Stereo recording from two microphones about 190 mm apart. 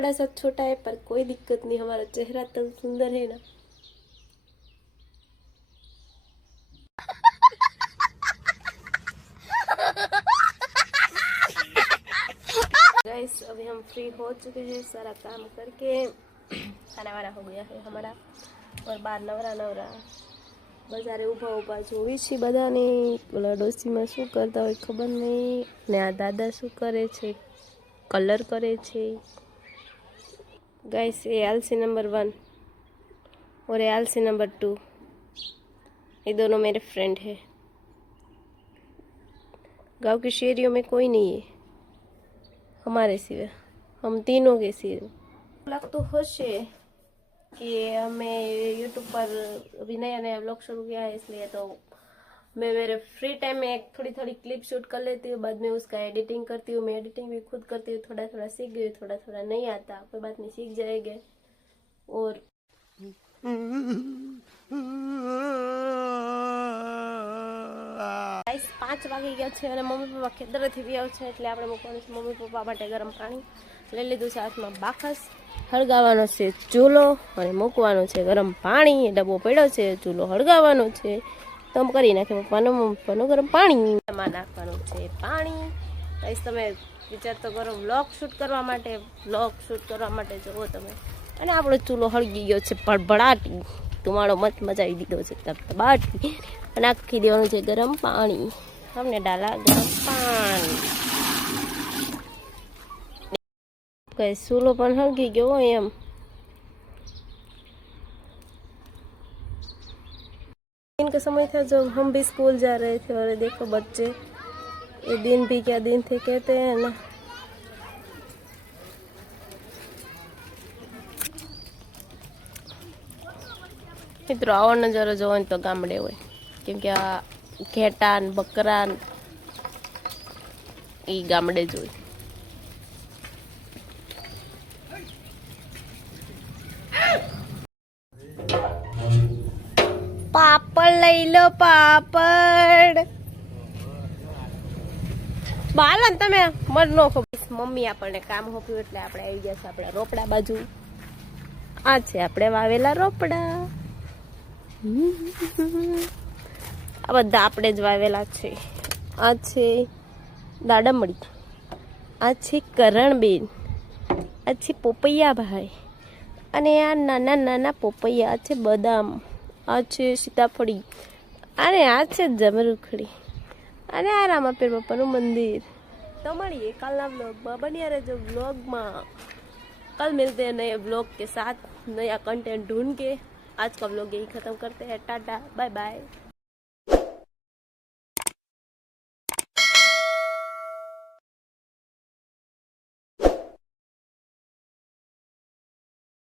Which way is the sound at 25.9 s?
10° right (ahead or behind).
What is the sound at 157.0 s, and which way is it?
Speech, 10° right (ahead or behind).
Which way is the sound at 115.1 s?
20° right (ahead or behind).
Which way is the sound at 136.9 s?
60° right (ahead or behind).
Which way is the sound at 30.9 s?
5° right (ahead or behind).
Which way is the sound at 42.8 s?
5° right (ahead or behind).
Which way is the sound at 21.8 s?
30° left (ahead or behind).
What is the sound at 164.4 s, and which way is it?
A woman's voice, 5° right (ahead or behind).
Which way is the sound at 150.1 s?
35° left (ahead or behind).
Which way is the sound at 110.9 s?
20° right (ahead or behind).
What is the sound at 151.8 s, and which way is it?
Speech, 10° left (ahead or behind).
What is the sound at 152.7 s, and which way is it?
A woman's voice, 5° left (ahead or behind).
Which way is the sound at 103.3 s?
Centre (ahead or behind).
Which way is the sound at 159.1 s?
15° right (ahead or behind).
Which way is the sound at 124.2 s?
Centre (ahead or behind).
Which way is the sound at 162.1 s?
15° right (ahead or behind).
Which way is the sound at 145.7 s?
5° right (ahead or behind).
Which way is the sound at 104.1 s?
Centre (ahead or behind).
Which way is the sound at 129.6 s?
45° right (ahead or behind).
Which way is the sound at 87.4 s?
5° right (ahead or behind).